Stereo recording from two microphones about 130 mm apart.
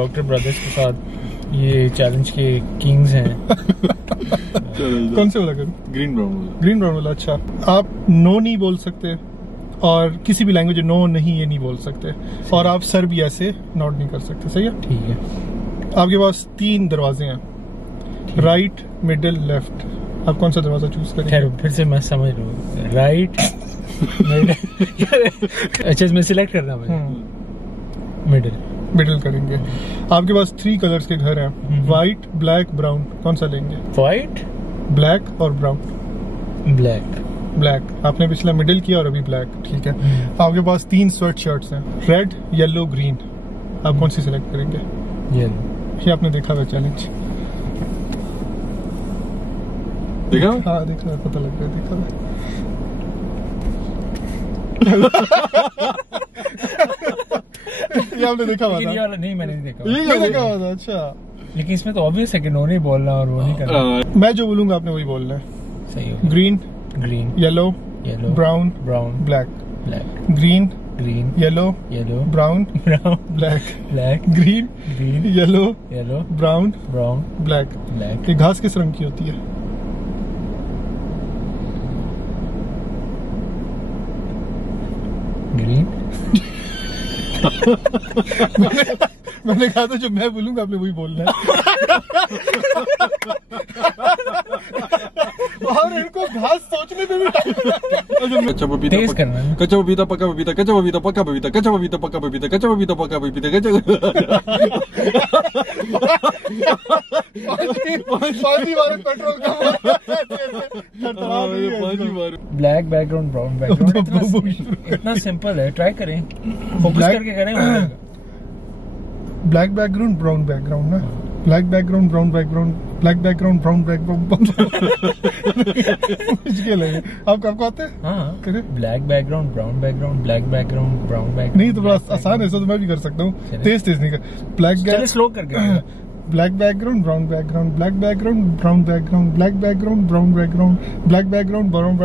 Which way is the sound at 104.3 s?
15° left (ahead or behind).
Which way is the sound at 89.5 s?
10° right (ahead or behind).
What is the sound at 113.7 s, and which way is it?
Speech, 10° right (ahead or behind).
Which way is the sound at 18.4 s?
15° right (ahead or behind).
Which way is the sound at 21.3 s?
10° left (ahead or behind).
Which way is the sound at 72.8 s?
15° left (ahead or behind).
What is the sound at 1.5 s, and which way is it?
Speech, 15° left (ahead or behind).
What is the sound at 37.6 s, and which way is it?
Speech, 10° right (ahead or behind).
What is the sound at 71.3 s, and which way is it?
A man's voice, 15° right (ahead or behind).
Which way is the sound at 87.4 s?
10° left (ahead or behind).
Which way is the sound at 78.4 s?
10° right (ahead or behind).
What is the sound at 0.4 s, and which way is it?
Speech, 10° right (ahead or behind).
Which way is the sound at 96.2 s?
15° right (ahead or behind).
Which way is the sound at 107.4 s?
10° right (ahead or behind).